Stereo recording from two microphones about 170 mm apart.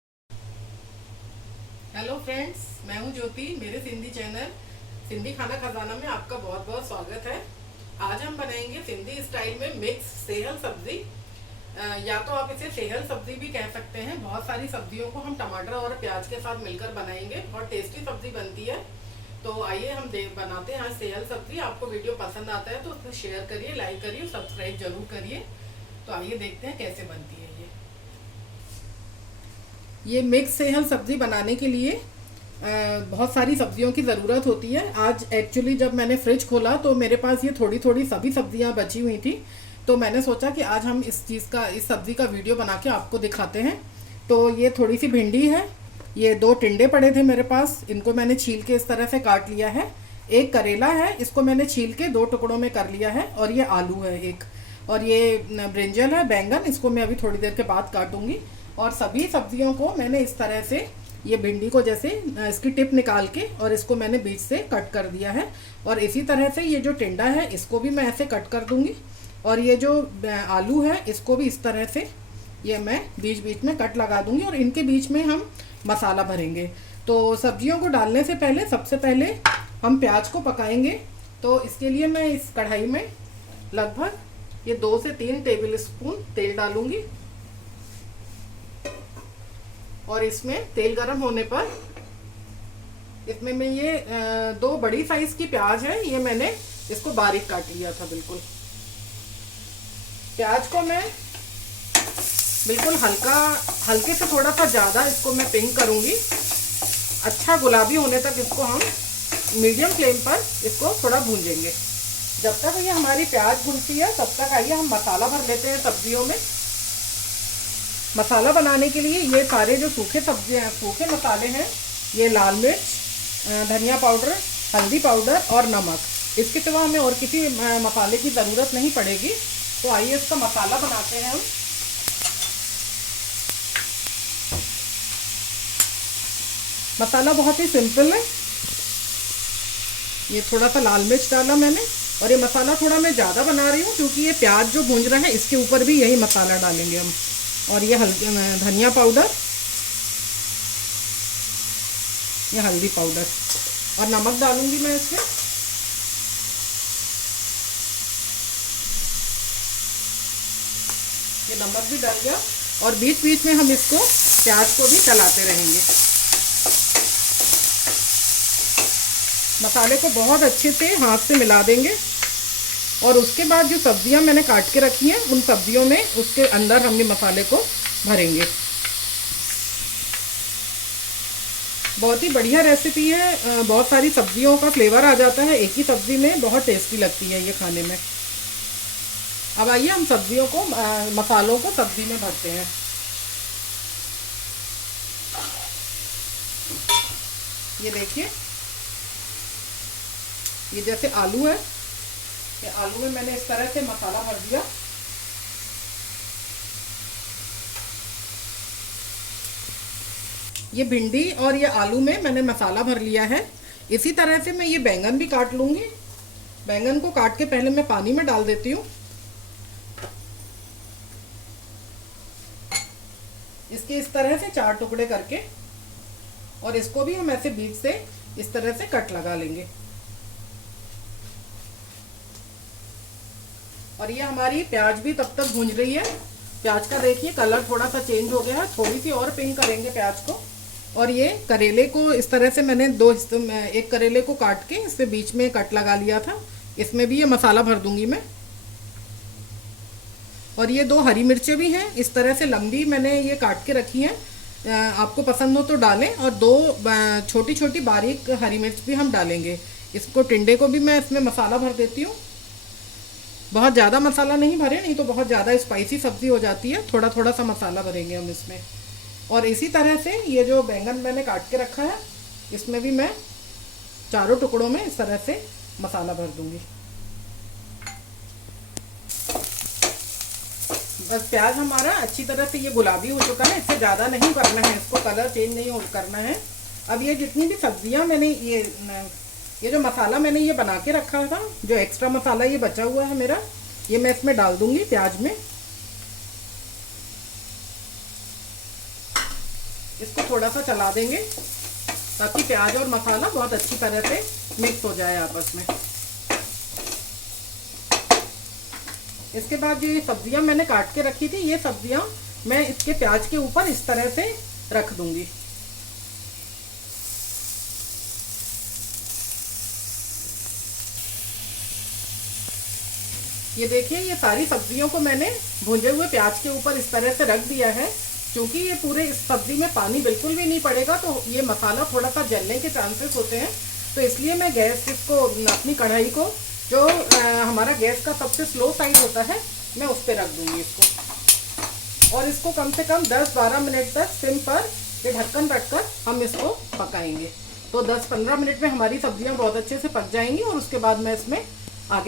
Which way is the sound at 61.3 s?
70° left (ahead or behind).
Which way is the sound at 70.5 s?
70° left (ahead or behind).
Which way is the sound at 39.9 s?
75° left (ahead or behind).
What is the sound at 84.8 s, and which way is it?
Speech, 15° left (ahead or behind).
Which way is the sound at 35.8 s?
70° left (ahead or behind).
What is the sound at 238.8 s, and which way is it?
Speech, 30° left (ahead or behind).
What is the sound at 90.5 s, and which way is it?
Speech, 15° left (ahead or behind).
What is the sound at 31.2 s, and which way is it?
A woman's voice, 75° left (ahead or behind).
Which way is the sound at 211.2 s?
80° left.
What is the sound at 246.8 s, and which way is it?
Speech, 70° left (ahead or behind).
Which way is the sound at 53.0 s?
65° left (ahead or behind).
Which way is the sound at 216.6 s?
75° left (ahead or behind).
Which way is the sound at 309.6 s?
40° left (ahead or behind).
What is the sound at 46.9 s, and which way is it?
A woman's voice, 80° left.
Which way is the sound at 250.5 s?
80° left.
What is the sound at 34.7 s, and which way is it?
Speech, 85° left.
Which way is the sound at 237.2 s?
30° left (ahead or behind).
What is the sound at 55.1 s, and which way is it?
A woman's voice, 65° left (ahead or behind).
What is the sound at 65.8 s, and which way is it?
A woman's voice, 70° left (ahead or behind).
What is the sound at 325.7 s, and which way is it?
Speech, 40° left (ahead or behind).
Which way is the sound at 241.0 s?
90° left.